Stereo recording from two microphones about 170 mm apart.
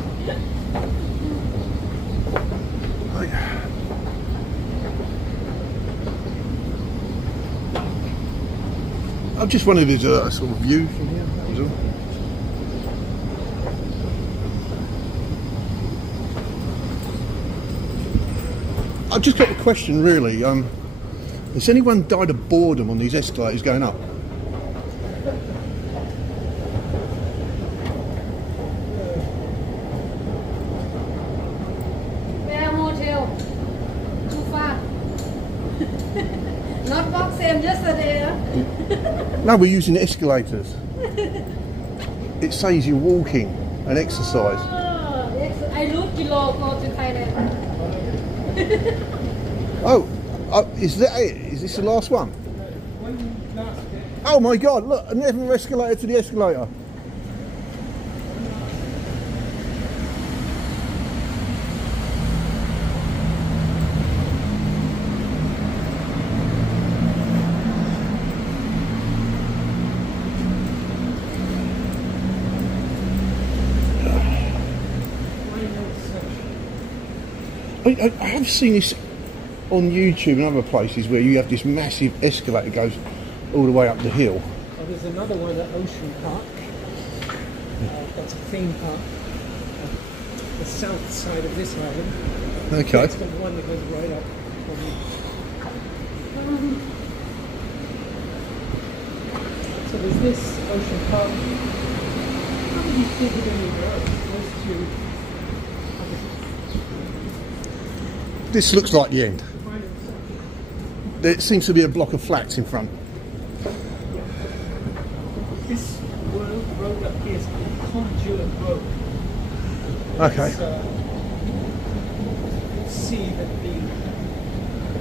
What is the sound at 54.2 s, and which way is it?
A man's voice, 10° right (ahead or behind).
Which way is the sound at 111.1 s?
10° right (ahead or behind).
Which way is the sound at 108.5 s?
25° right (ahead or behind).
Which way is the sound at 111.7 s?
40° right (ahead or behind).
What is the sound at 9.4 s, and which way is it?
Speech, 55° right (ahead or behind).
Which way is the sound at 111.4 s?
25° right (ahead or behind).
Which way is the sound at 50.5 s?
10° left (ahead or behind).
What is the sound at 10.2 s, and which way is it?
Speech, 25° right (ahead or behind).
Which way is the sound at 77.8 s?
55° right (ahead or behind).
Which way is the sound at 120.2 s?
Centre (ahead or behind).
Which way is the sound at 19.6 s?
45° right (ahead or behind).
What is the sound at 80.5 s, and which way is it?
Speech, 45° right (ahead or behind).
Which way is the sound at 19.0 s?
40° right (ahead or behind).